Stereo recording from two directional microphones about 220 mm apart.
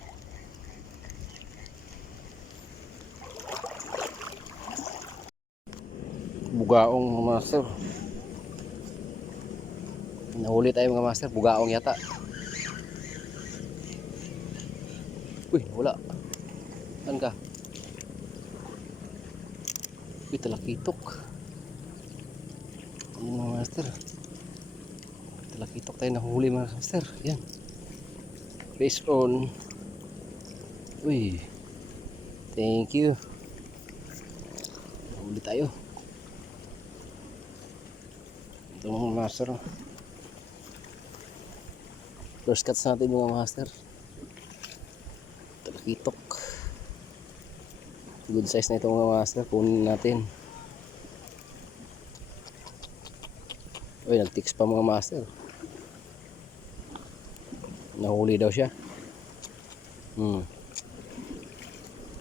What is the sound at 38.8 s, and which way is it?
Speech, centre (ahead or behind).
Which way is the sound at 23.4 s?
5° right (ahead or behind).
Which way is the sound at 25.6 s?
5° right (ahead or behind).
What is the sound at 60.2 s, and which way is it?
Speech, 10° left (ahead or behind).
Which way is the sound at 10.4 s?
Centre (ahead or behind).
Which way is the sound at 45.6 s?
15° left (ahead or behind).